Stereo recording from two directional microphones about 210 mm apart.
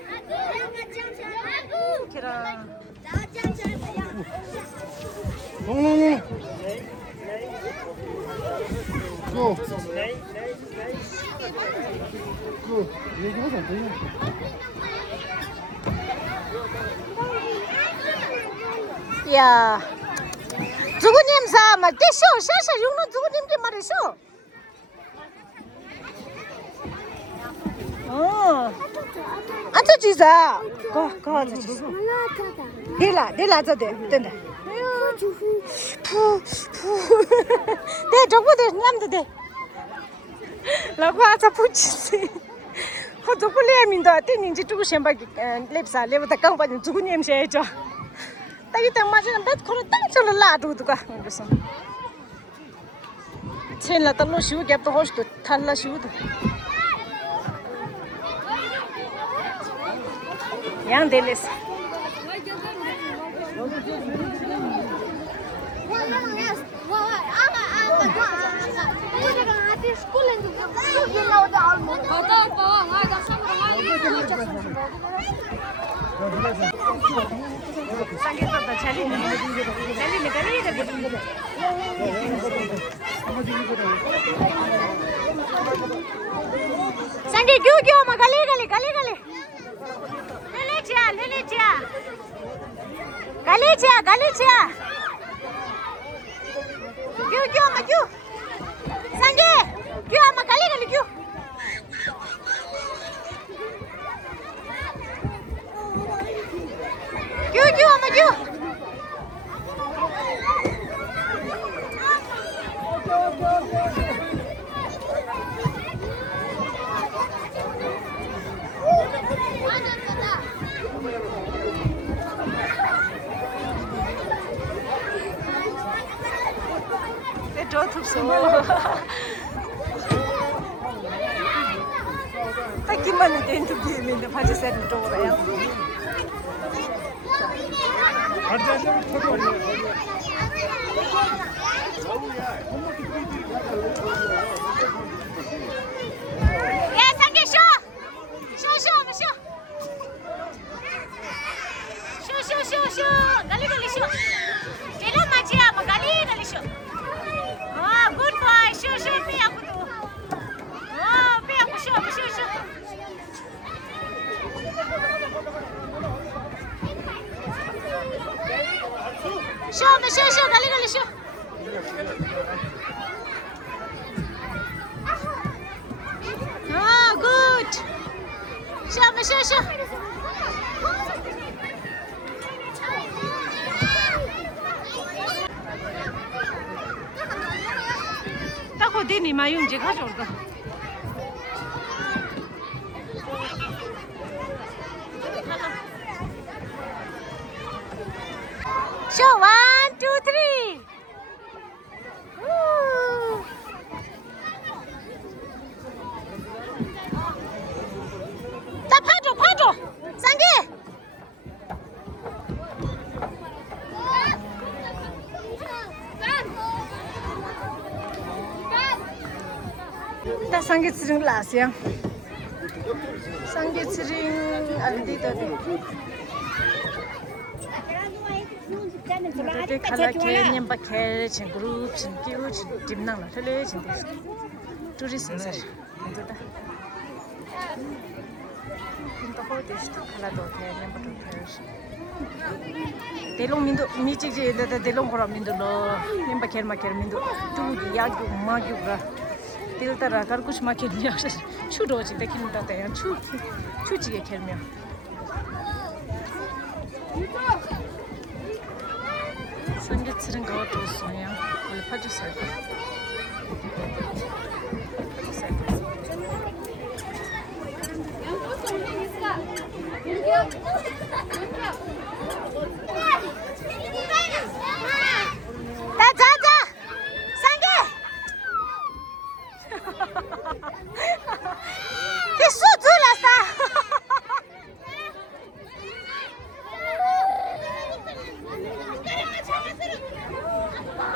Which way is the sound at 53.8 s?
25° left (ahead or behind).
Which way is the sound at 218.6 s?
50° left (ahead or behind).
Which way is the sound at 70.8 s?
15° right (ahead or behind).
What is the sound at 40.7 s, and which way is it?
Speech, 5° left (ahead or behind).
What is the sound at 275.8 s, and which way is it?
Children playing, 10° left (ahead or behind).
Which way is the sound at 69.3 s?
40° right (ahead or behind).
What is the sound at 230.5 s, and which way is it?
Speech, 15° left (ahead or behind).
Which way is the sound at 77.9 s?
Centre (ahead or behind).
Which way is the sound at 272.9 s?
Centre (ahead or behind).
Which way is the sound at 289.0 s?
Centre (ahead or behind).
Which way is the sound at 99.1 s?
10° left (ahead or behind).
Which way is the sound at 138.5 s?
50° left (ahead or behind).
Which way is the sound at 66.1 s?
55° left (ahead or behind).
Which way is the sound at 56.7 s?
55° left (ahead or behind).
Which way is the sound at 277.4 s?
15° left (ahead or behind).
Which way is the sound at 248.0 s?
15° left (ahead or behind).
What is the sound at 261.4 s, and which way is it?
Speech, centre (ahead or behind).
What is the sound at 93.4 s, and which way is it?
Speech, 10° left (ahead or behind).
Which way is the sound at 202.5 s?
5° left (ahead or behind).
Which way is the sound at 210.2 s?
15° left (ahead or behind).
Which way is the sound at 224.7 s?
15° left (ahead or behind).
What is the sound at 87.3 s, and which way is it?
Speech, 5° left (ahead or behind).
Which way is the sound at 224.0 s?
15° left (ahead or behind).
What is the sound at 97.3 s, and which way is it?
Speech, 10° left (ahead or behind).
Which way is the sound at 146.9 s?
5° left (ahead or behind).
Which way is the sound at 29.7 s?
20° left (ahead or behind).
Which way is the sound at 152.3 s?
Centre (ahead or behind).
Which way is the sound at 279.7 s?
10° left (ahead or behind).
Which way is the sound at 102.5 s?
50° left (ahead or behind).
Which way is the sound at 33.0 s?
10° left (ahead or behind).